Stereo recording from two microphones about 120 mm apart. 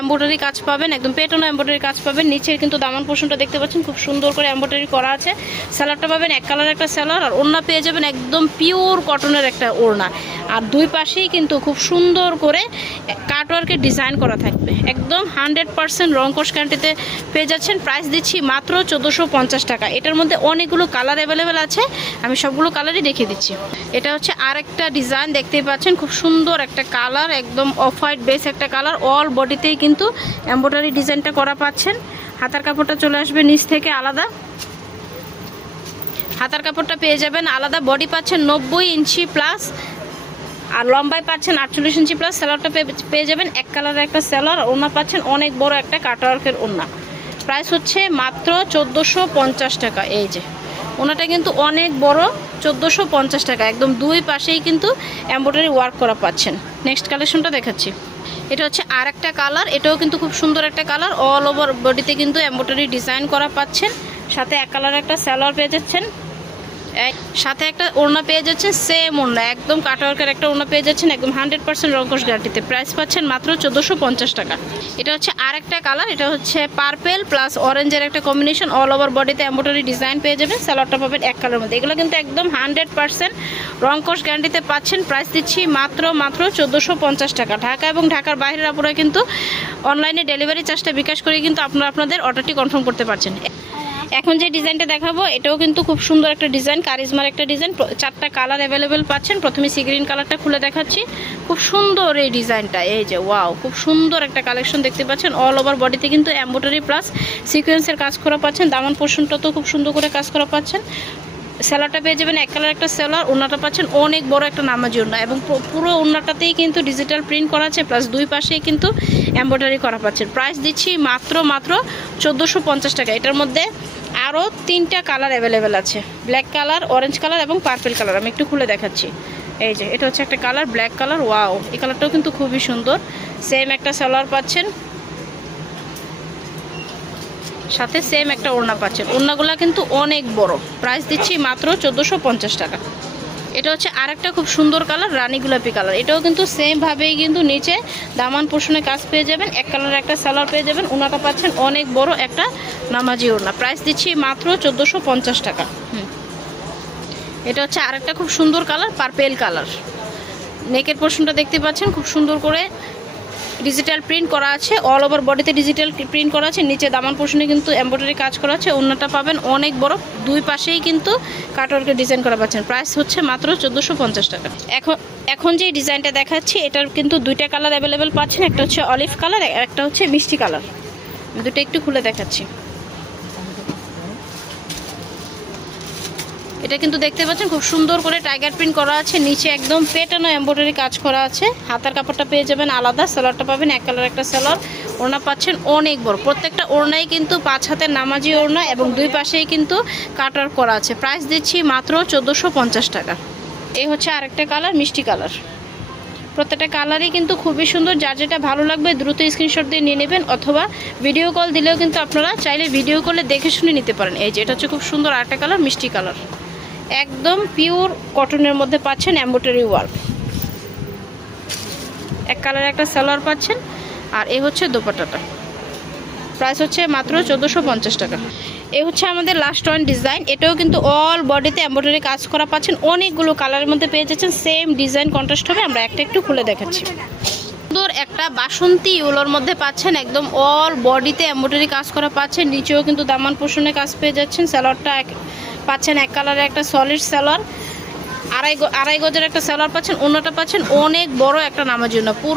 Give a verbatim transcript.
Embroidery কাজ পাবেন, একদম পেটনো এমব্রয়ডারি কাজ পাবেন। নিচের কিন্তু দামান পোর্শনটা দেখতে পাচ্ছেন খুব সুন্দর করে এমব্রয়ডারি করা আছে। স্যালাডটা পাবেন এক কালার একটা স্যালাড, আর ওড়না পেয়ে যাবেন একদম পিওর কটনের একটা ওড়না। আর দুই পাশেই কিন্তু খুব সুন্দর করে কাটওয়ার্কের ডিজাইন করা থাকবে, একদম হান্ড্রেড পার্সেন্ট রং কস গ্যারান্টিতে পেয়ে যাচ্ছেন। প্রাইস দিচ্ছি মাত্র চোদ্দোশো পঞ্চাশ টাকা। এটার মধ্যে অনেকগুলো কালার অ্যাভেলেবেল আছে, আমি সবগুলো কালারই দেখিয়ে দিচ্ছি। এটা হচ্ছে আর একটা ডিজাইন দেখতেই পাচ্ছেন, খুব সুন্দর একটা কালার, একদম অফ হোয়াইট বেস একটা কালার। অল বডিতেই কিন্তু এমব্রয়ডারি ডিজাইনটা করা পাচ্ছেন। হাতার কাপড়টা চলে আসবে নিচ থেকে আলাদা, হাতার কাপড়টা পেয়ে যাবেন আলাদা। বডি পাচ্ছেন নব্বই ইঞ্চি প্লাস, আর লম্বায় পাচ্ছেন আটচল্লিশ ইঞ্চি প্লাস। স্যালোয়ারটা পেয়ে যাবেন এক কালারের একটা স্যালোয়ার, ওড়না পাচ্ছেন অনেক বড় একটা কাটওয়ার্কের ওড়না। প্রাইস হচ্ছে মাত্র চোদ্দোশো পঞ্চাশ টাকা। এই যে ওনাটা কিন্তু অনেক বড়, চোদ্দোশো পঞ্চাশ টাকা। একদম দুই পাশেই কিন্তু এমব্রয়ডারি ওয়ার্ক করা পাচ্ছেন। নেক্সট কালেকশনটা দেখাচ্ছি, এটা হচ্ছে আর একটা কালার, এটাও কিন্তু খুব সুন্দর একটা কালার। অল ওভার বডিতে কিন্তু এমব্রয়ডারি ডিজাইন করা পাচ্ছেন, সাথে এক কালার একটা স্যালোয়ার পেয়ে যাচ্ছেন, সাথে একটা ওড়না পেয়ে যাচ্ছেন সেম ওড়না, একদম কাটওয়ার্কের একটা ওড়না পেয়ে যাচ্ছেন, একদম হান্ড্রেড পার্সেন্ট রং কস গ্যারান্টিতে। প্রাইস পাচ্ছেন মাত্র চোদ্দোশো পঞ্চাশ টাকা। এটা হচ্ছে আর একটা কালার, এটা হচ্ছে পার্পেল প্লাস অরেঞ্জের একটা কম্বিনেশন। অল ওভার বডিতে এমব্রয়ডারি ডিজাইন পেয়ে যাবেন, স্যালোয়ারটা পাবেন এক কালারের মধ্যে। এগুলো কিন্তু একদম হান্ড্রেড পার্সেন্ট রং কস গ্যারান্টিতে পাচ্ছেন। প্রাইস দিচ্ছি মাত্র মাত্র চোদ্দোশো পঞ্চাশ টাকা। ঢাকা এবং ঢাকার বাইরের আপনারা কিন্তু অনলাইনে ডেলিভারি চার্জটা বিকাশ করে কিন্তু আপনারা আপনাদের অর্ডারটি কনফার্ম করতে পারছেন। এখন যে ডিজাইনটা দেখাবো এটাও কিন্তু খুব সুন্দর একটা ডিজাইন, কারিজমার একটা ডিজাইন। চারটা কালার অ্যাভেলেবেল পাচ্ছেন। প্রথমে সি গ্রিন কালারটা খুলে দেখাচ্ছি, খুব সুন্দর এই ডিজাইনটা। এই যে ওয়াও, খুব সুন্দর একটা কালেকশন দেখতে পাচ্ছেন। অল ওভার বডিতে কিন্তু এমব্রয়ডারি প্লাস সিকোয়েন্সের কাজ করা পাচ্ছেন। দামান পোর্শনটা তো খুব সুন্দর করে কাজ করা পাচ্ছেন। স্যালোয়ারটা পেয়ে যাবেন এক কালার একটা স্যালোয়ার, ওড়নাটা পাচ্ছেন অনেক বড় একটা নামাজি ওড়না, এবং পুরো ওড়নাটাতেই কিন্তু ডিজিটাল প্রিন্ট করা আছে, প্লাস দুই পাশেই কিন্তু এমব্রয়ডারি করা পাচ্ছেন। প্রাইস দিচ্ছি মাত্র মাত্র চোদ্দোশো পঞ্চাশ টাকা। এটার মধ্যে আরও তিনটা কালার অ্যাভেলেবেল আছে, ব্ল্যাক কালার, অরেঞ্জ কালার এবং পার্পেল কালার। আমি একটু খুলে দেখাচ্ছি। এই যে এটা হচ্ছে একটা কালার, ব্ল্যাক কালার। ওয়াও, এই কালারটাও কিন্তু খুবই সুন্দর। সেম একটা সালোয়ার পাচ্ছেন, সাথে সেম একটা ওড়না পাচ্ছেন। ওড়নাগুলো কিন্তু অনেক বড়। প্রাইস দিচ্ছি মাত্র চোদ্দোশো পঞ্চাশ টাকা। এটা হচ্ছে আরেকটা খুব সুন্দর কালার, রানী গোলাপি কালার। এটাও কিন্তু সেমভাবেই কিন্তু নিচে দামান পোর্শনে কাজ পেয়ে যাবেন, এক কালার একটা সালোয়ার পেয়ে যাবেন। ওড়নাটা পাচ্ছেন অনেক বড় একটা নামাজি ওড়না। প্রাইস দিচ্ছি মাত্র চোদ্দোশো পঞ্চাশ টাকা। হুম এটা হচ্ছে আরেকটা খুব সুন্দর কালার, পার্পেল কালার। নেকের পোর্শনটা দেখতে পাচ্ছেন খুব সুন্দর করে ডিজিটাল প্রিন্ট করা আছে, অল ওভার বডিতে ডিজিটাল প্রিন্ট করা আছে। নিচে দামান পোর্শনে কিন্তু এমব্রয়ডারি কাজ করা আছে। ওড়নাটা পাবেন অনেক বড়, দুই পাশেই কিন্তু কাটওয়ার্কের ডিজাইন করা পাচ্ছেন। প্রাইস হচ্ছে মাত্র চোদ্দোশো পঞ্চাশ টাকা। এখন এখন যে ডিজাইনটা দেখাচ্ছি এটার কিন্তু দুইটা কালার অ্যাভেলেবেল পাচ্ছেন, একটা হচ্ছে অলিভ কালার, একটা হচ্ছে মিষ্টি কালার। দুটো একটু খুলে দেখাচ্ছি। এটা কিন্তু দেখতে পাচ্ছেন খুব সুন্দর করে টাইগার প্রিন্ট করা আছে, নিচে একদম পেটানো এমব্রয়ডারি কাজ করা আছে। হাতার কাপড়টা পেয়ে যাবেন আলাদা, সালোয়ারটা পাবেন এক কালার একটা সালোয়ার। ওড়না পাচ্ছেন অনেক বড়, প্রত্যেকটা ওড়নাই কিন্তু পাঁচ হাতের নামাজি ওড়না, এবং দুই পাশেই কিন্তু কাটার করা আছে। প্রাইস দিচ্ছি মাত্র চোদ্দোশো পঞ্চাশ টাকা। এই হচ্ছে আরেকটা কালার, মিষ্টি কালার। প্রত্যেকটা কালারই কিন্তু খুবই সুন্দর। যার যেটা ভালো লাগবে দ্রুত স্ক্রিনশট দিয়ে নিয়ে নেবেন, অথবা ভিডিও কল দিলেও কিন্তু আপনারা চাইলে ভিডিও কলে দেখে শুনে নিতে পারেন। এই যে এটা হচ্ছে খুব সুন্দর আরেকটা কালার, মিষ্টি কালার। একদম পিওর কটনের মধ্যে পাচ্ছেন এমব্রয়ডারি ওয়ার্ক। এক কালার একটা সালোয়ার পাচ্ছেন, আর এই হচ্ছে দোপাট্টাটা। প্রাইস হচ্ছে মাত্র চোদ্দোশো পঞ্চাশ টাকা। এই হচ্ছে আমাদের লাস্ট ওয়ান ডিজাইন। এটাও কিন্তু অল বডিতে এমব্রয়ডারি কাজ করা পাচ্ছেন। অনেকগুলো কালারের মধ্যে পেয়ে যাচ্ছেন, সেম ডিজাইন কন্ট্রাস্ট হবে। আমরা একটা একটু খুলে দেখাচ্ছি। সুন্দর একটা বাসন্তী ইউলোর মধ্যে পাচ্ছেন, একদম অল বডিতে এমব্রয়ডারি কাজ করা পাচ্ছেন। নিচেও কিন্তু দামান পোর্শনে কাজ পেয়ে যাচ্ছেন। সালোয়ারটা পাচ্ছেন এক কালারের একটা সলিড সালোয়ার, আড়াই আড়াই গজের একটা সালোয়ার পাচ্ছেন। ওড়নাটা পাচ্ছেন অনেক বড় একটা নামাজি ওড়না। পুরো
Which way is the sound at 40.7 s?
15° left (ahead or behind).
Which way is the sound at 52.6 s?
Centre (ahead or behind).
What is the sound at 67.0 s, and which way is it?
A woman's voice, 5° left (ahead or behind).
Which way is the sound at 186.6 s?
Centre (ahead or behind).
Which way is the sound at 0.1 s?
5° left (ahead or behind).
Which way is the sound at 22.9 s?
Centre (ahead or behind).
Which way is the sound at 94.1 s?
5° left (ahead or behind).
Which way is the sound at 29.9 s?
30° left (ahead or behind).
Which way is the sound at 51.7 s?
15° left (ahead or behind).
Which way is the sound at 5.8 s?
5° left (ahead or behind).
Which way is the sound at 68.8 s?
5° left (ahead or behind).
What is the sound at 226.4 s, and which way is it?
Speech, 5° right (ahead or behind).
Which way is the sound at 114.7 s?
Centre (ahead or behind).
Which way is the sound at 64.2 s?
15° left (ahead or behind).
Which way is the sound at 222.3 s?
10° left (ahead or behind).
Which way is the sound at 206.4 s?
5° left (ahead or behind).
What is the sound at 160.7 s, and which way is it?
Speech, centre (ahead or behind).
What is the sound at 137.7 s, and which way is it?
Speech, 10° left (ahead or behind).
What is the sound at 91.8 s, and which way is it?
Speech, centre (ahead or behind).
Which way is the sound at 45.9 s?
10° left (ahead or behind).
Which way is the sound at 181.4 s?
Centre (ahead or behind).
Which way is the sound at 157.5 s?
Centre (ahead or behind).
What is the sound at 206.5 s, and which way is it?
Speech, 10° left (ahead or behind).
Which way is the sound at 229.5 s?
5° left (ahead or behind).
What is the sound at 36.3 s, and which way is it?
Speech, 5° left (ahead or behind).